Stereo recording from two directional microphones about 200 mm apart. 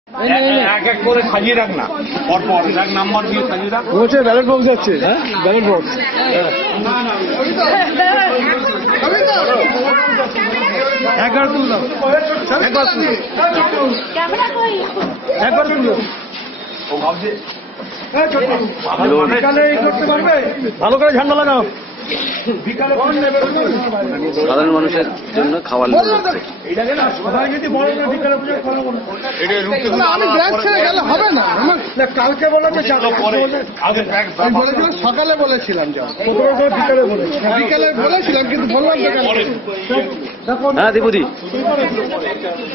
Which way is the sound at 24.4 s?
Centre (ahead or behind).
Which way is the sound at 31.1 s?
25° right (ahead or behind).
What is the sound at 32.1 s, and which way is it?
A man's voice, 50° left (ahead or behind).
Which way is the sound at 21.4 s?
Centre (ahead or behind).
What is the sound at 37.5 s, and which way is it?
A man's voice, 35° right (ahead or behind).